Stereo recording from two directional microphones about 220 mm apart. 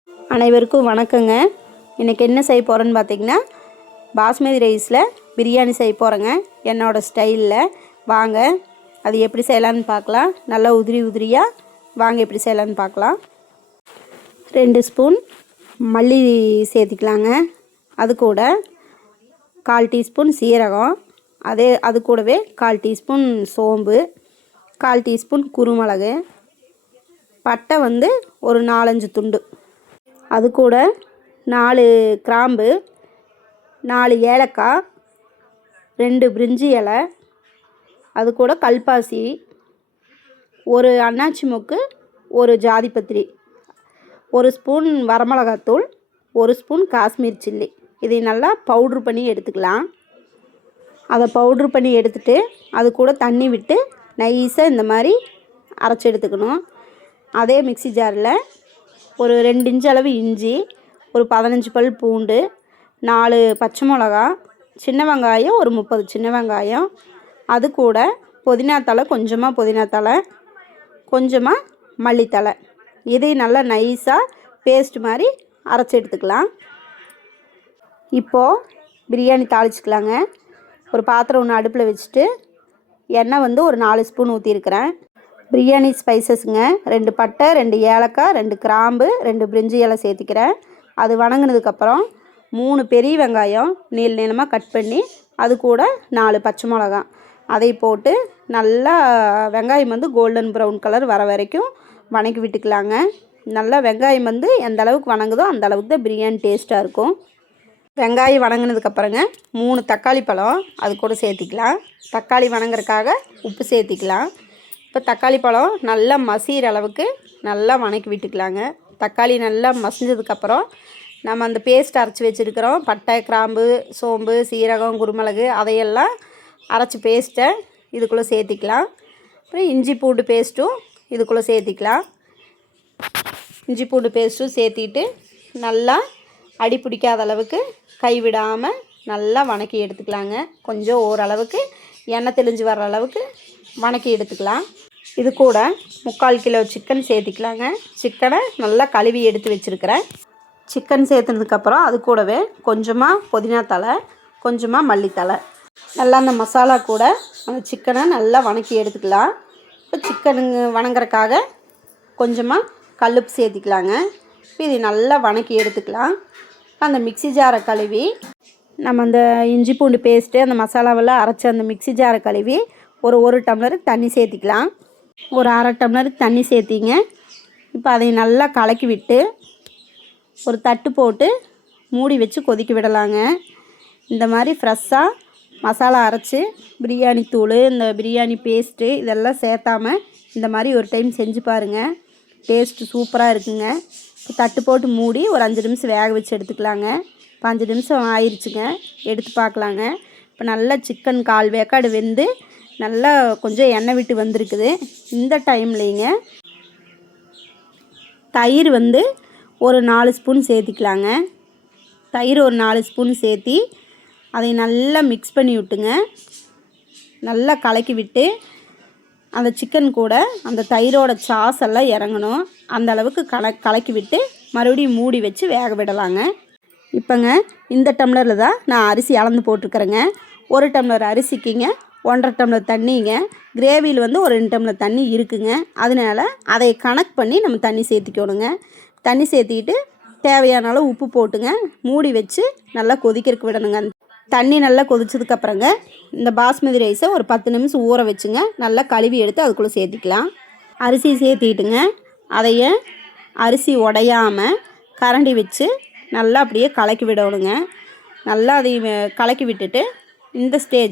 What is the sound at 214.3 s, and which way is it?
Speech, 10° left (ahead or behind).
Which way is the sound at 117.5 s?
20° left (ahead or behind).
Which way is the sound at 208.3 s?
10° left (ahead or behind).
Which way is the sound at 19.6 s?
10° left (ahead or behind).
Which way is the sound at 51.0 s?
10° left (ahead or behind).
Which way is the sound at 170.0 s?
10° left (ahead or behind).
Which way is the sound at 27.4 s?
15° left (ahead or behind).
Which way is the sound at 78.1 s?
10° left (ahead or behind).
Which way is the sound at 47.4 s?
10° left (ahead or behind).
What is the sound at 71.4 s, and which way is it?
A woman's voice, 10° left (ahead or behind).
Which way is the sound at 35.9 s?
5° left (ahead or behind).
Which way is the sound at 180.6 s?
5° left (ahead or behind).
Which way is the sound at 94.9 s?
10° left (ahead or behind).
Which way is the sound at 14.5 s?
10° left (ahead or behind).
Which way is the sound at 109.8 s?
15° left (ahead or behind).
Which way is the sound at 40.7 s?
5° left (ahead or behind).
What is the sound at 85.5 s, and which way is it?
A woman's voice, 15° left (ahead or behind).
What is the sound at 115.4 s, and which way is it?
Speech, 5° left (ahead or behind).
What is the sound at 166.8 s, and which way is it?
A woman's voice, 5° right (ahead or behind).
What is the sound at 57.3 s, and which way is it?
A woman's voice, 15° left (ahead or behind).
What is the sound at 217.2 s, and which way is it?
Speech, 15° left (ahead or behind).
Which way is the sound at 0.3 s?
10° left (ahead or behind).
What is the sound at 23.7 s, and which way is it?
Speech, 10° left (ahead or behind).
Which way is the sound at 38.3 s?
5° left (ahead or behind).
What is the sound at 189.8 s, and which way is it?
A woman's voice, 10° left (ahead or behind).